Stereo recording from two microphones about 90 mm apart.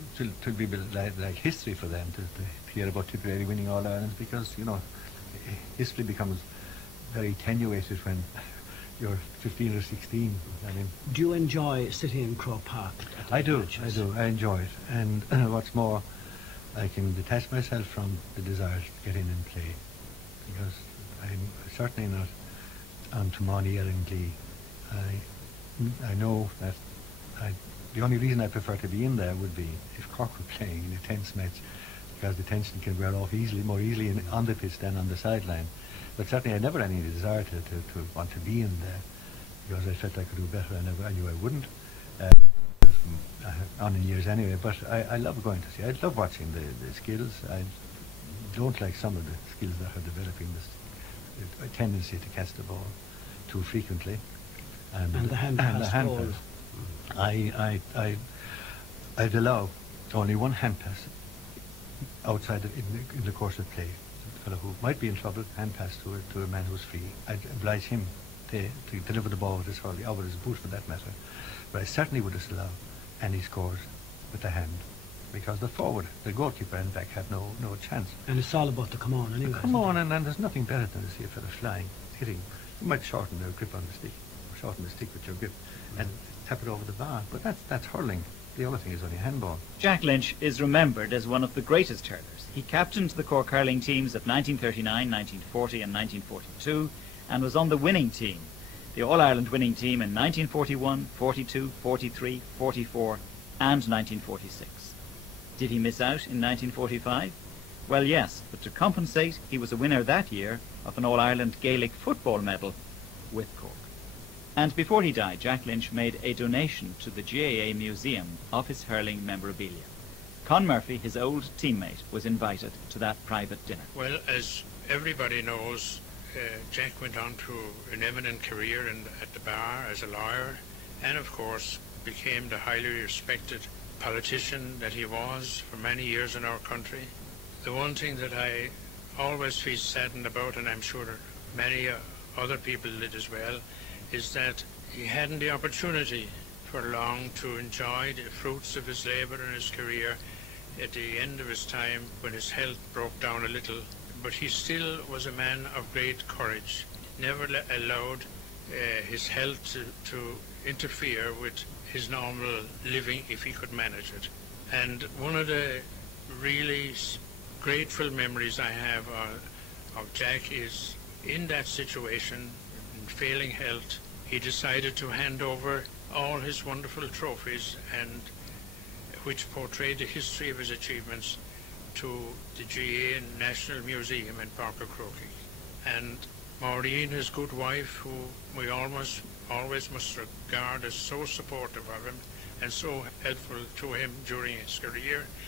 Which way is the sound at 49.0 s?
20° right (ahead or behind).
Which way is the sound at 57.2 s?
30° right (ahead or behind).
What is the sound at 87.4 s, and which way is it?
A man's voice, 25° right (ahead or behind).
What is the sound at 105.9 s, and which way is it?
A man's voice, 25° right (ahead or behind).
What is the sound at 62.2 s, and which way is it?
Speech, 25° right (ahead or behind).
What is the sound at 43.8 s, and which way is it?
Speech, 25° right (ahead or behind).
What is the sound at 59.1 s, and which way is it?
Speech, 25° right (ahead or behind).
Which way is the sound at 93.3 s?
25° right (ahead or behind).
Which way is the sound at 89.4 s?
20° right (ahead or behind).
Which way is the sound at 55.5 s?
25° right (ahead or behind).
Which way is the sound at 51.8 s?
30° right (ahead or behind).